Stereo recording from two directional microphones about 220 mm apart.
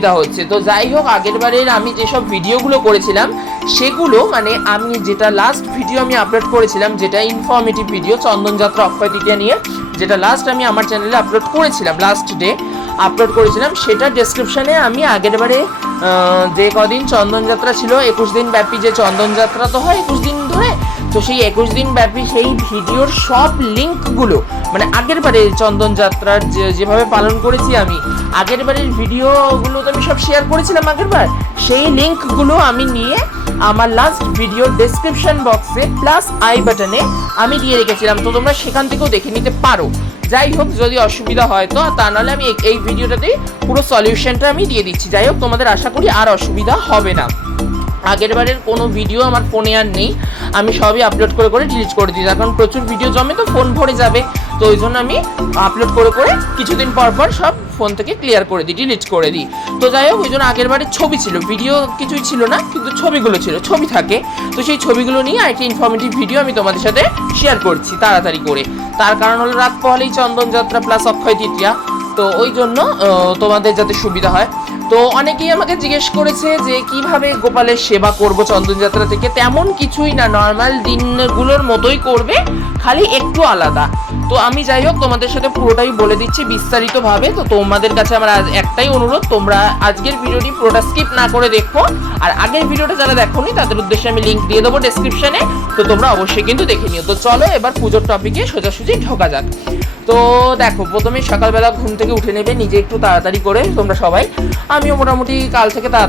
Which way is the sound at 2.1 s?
25° right (ahead or behind).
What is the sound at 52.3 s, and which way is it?
Speech, 10° right (ahead or behind).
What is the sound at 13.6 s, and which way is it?
Speech, centre (ahead or behind).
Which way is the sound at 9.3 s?
10° left (ahead or behind).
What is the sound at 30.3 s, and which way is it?
Speech, 15° left (ahead or behind).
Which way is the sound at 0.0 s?
Centre (ahead or behind).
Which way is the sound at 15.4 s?
10° left (ahead or behind).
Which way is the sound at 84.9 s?
Centre (ahead or behind).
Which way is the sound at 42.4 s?
5° left (ahead or behind).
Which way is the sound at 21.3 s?
Centre (ahead or behind).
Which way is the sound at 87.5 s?
Centre (ahead or behind).